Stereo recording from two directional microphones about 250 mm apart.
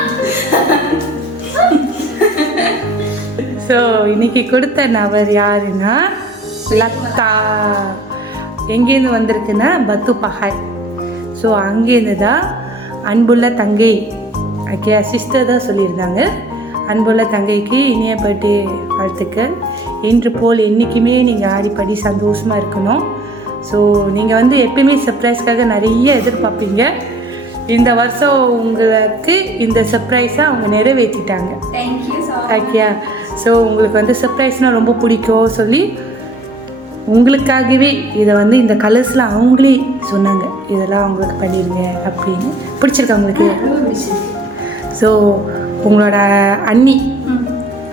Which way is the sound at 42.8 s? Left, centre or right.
Centre.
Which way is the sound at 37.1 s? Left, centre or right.
Centre.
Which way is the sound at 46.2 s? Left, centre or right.
Centre.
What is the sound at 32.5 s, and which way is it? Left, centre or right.
A woman's voice, centre.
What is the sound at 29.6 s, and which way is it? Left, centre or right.
A woman's voice, centre.